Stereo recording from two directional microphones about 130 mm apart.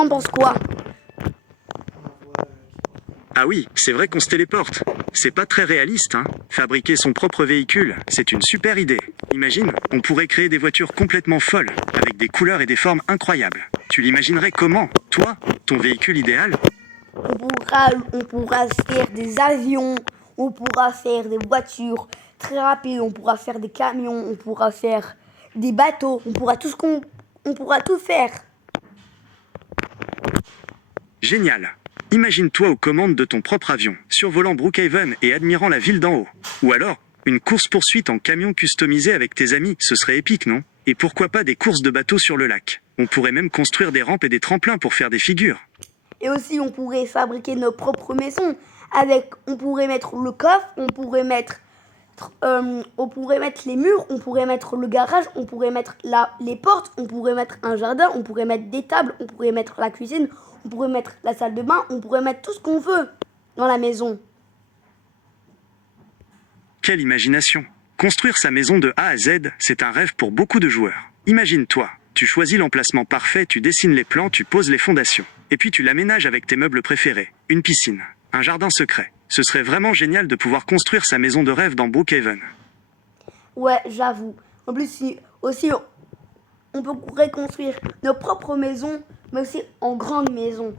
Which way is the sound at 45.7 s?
5° right (ahead or behind).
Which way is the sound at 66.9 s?
55° left (ahead or behind).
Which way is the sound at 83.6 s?
15° right (ahead or behind).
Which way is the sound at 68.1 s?
55° left (ahead or behind).